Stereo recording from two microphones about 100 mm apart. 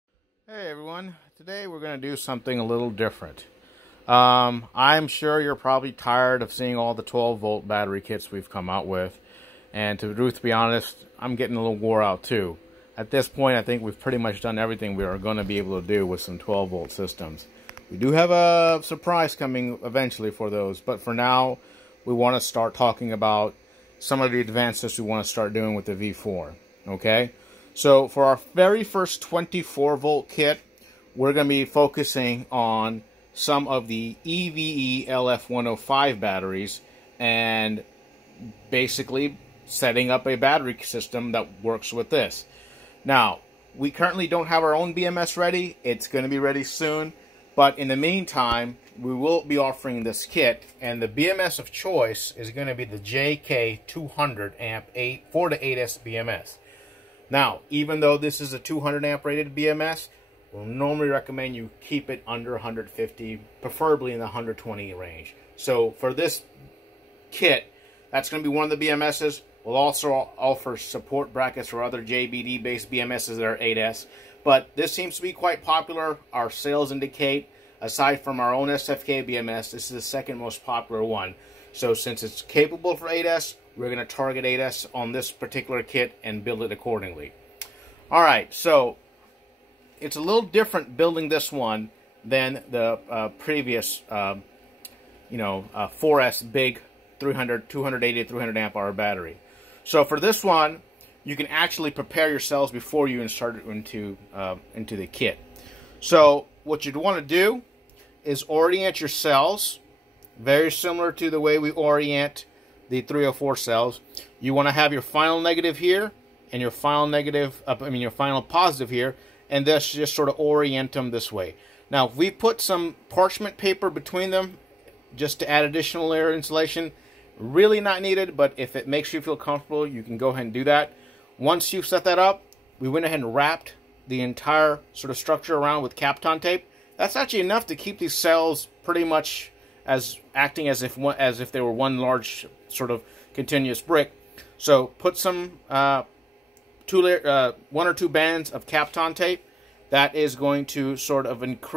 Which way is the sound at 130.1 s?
15° left (ahead or behind).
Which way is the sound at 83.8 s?
30° left (ahead or behind).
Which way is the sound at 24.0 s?
40° left (ahead or behind).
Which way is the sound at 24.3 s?
25° left (ahead or behind).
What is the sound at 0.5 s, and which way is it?
Speech, 20° left (ahead or behind).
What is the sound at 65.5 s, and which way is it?
Speech, 25° left (ahead or behind).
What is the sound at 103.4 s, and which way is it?
Speech, centre (ahead or behind).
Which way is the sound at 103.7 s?
15° left (ahead or behind).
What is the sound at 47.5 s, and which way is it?
Speech, 20° left (ahead or behind).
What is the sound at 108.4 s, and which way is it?
Speech, 5° left (ahead or behind).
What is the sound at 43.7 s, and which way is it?
Speech, 20° left (ahead or behind).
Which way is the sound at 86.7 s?
20° left (ahead or behind).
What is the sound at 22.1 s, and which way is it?
Speech, 25° left (ahead or behind).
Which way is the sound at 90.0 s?
10° left (ahead or behind).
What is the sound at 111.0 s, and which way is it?
Speech, 10° right (ahead or behind).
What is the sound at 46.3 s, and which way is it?
Speech, 40° left (ahead or behind).